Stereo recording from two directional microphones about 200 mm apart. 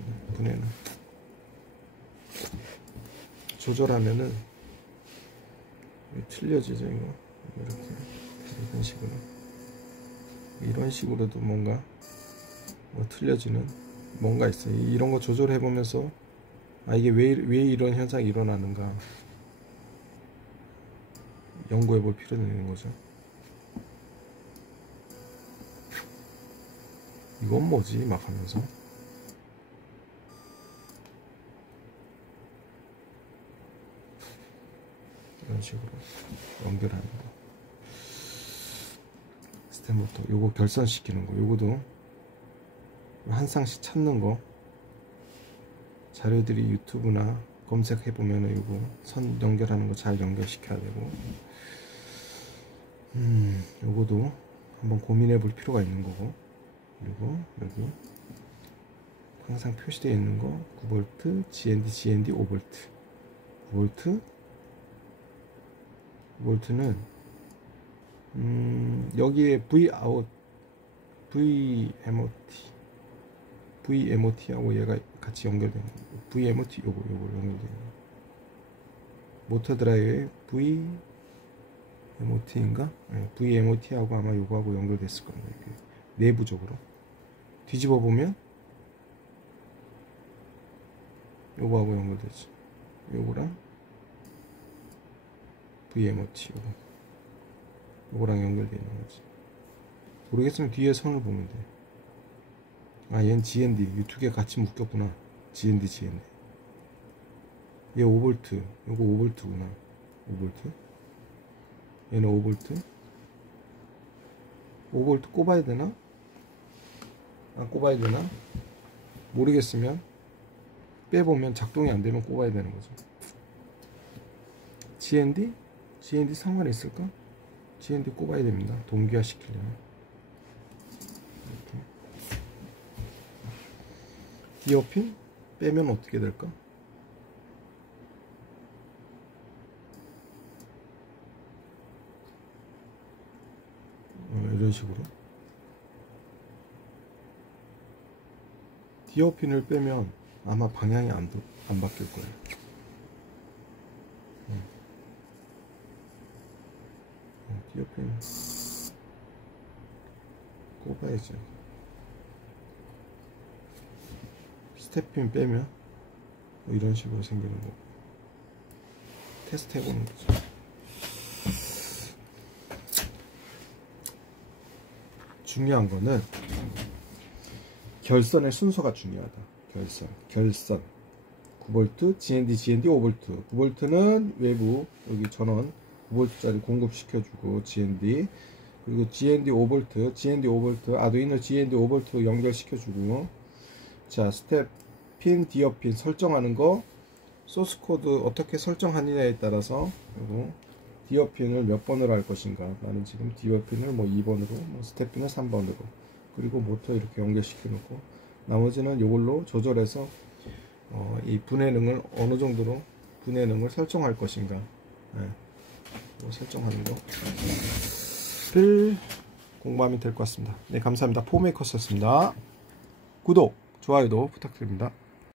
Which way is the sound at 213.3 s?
55° right (ahead or behind).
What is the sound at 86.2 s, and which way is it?
Speech, 60° right (ahead or behind).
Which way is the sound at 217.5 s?
55° right (ahead or behind).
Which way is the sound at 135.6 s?
60° right (ahead or behind).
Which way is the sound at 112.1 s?
60° right (ahead or behind).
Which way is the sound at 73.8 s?
60° right (ahead or behind).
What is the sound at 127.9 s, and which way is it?
Speech, 70° right (ahead or behind).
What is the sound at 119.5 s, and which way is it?
Speech, 55° right (ahead or behind).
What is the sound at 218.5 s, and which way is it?
Speech, 45° right (ahead or behind).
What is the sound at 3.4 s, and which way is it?
Speech, 60° right (ahead or behind).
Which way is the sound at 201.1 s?
45° right (ahead or behind).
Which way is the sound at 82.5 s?
60° right (ahead or behind).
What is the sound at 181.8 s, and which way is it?
Speech, 45° right (ahead or behind).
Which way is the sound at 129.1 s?
60° right (ahead or behind).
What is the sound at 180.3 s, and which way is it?
Speech, 45° right (ahead or behind).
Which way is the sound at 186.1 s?
50° right (ahead or behind).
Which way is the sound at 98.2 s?
60° right (ahead or behind).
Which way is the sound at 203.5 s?
45° right (ahead or behind).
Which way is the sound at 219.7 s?
35° right (ahead or behind).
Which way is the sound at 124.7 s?
60° right (ahead or behind).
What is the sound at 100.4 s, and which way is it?
Speech, 60° right (ahead or behind).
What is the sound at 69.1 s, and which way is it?
Speech, 60° right (ahead or behind).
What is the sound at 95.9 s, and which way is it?
Speech, 60° right (ahead or behind).